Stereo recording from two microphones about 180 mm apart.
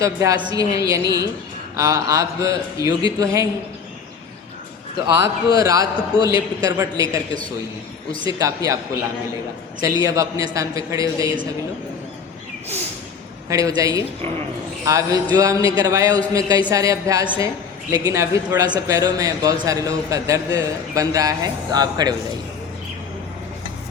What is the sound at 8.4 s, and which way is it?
A man's voice, 20° right (ahead or behind).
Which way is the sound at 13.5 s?
20° right (ahead or behind).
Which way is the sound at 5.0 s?
15° right (ahead or behind).